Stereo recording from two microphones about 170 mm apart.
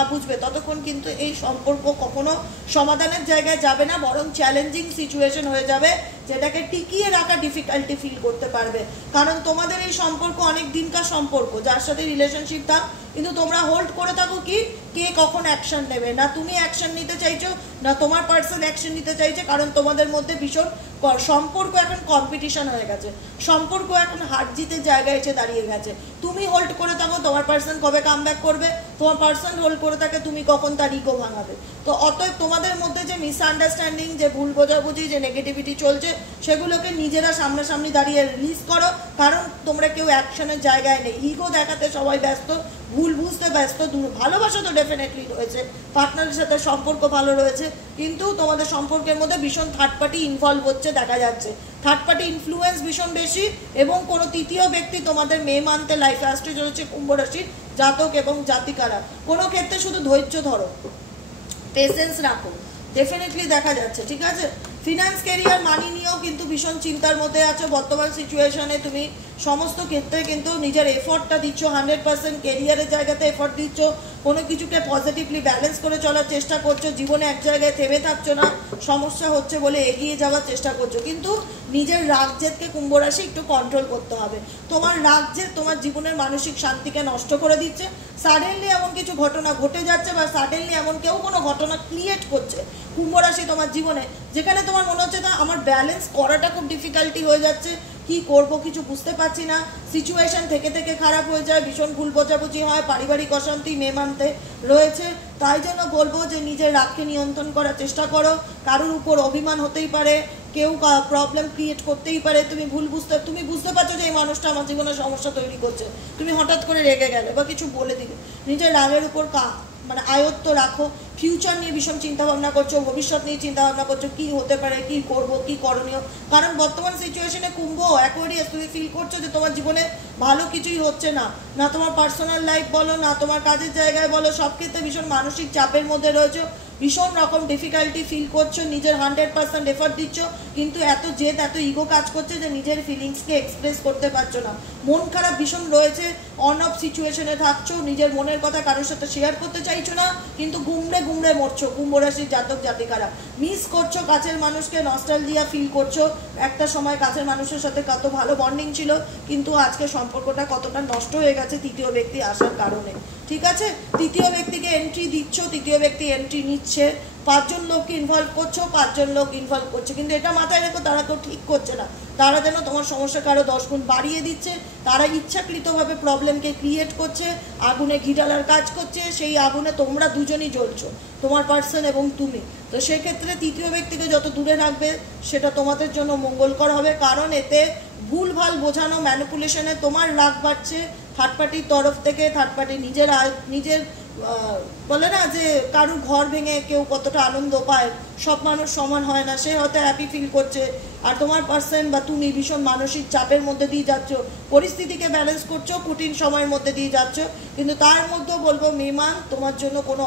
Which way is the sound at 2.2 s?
45° left (ahead or behind).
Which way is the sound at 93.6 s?
45° left (ahead or behind).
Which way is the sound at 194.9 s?
45° left (ahead or behind).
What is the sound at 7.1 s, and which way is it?
A woman's voice, 45° left (ahead or behind).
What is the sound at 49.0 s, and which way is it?
A woman's voice, 45° left (ahead or behind).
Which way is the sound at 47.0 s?
45° left (ahead or behind).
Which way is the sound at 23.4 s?
45° left (ahead or behind).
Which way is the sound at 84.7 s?
45° left (ahead or behind).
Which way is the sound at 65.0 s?
45° left (ahead or behind).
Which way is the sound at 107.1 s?
40° left (ahead or behind).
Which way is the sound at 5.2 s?
40° left (ahead or behind).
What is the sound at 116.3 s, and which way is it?
A woman's voice, 50° left (ahead or behind).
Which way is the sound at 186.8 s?
45° left (ahead or behind).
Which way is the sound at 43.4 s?
45° left (ahead or behind).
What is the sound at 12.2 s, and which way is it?
A woman's voice, 45° left (ahead or behind).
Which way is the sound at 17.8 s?
45° left (ahead or behind).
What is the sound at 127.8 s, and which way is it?
A woman's voice, 40° left (ahead or behind).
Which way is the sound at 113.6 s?
40° left (ahead or behind).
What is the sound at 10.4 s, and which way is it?
A woman's voice, 45° left (ahead or behind).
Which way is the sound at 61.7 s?
45° left (ahead or behind).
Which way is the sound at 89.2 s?
40° left (ahead or behind).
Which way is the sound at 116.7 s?
55° left (ahead or behind).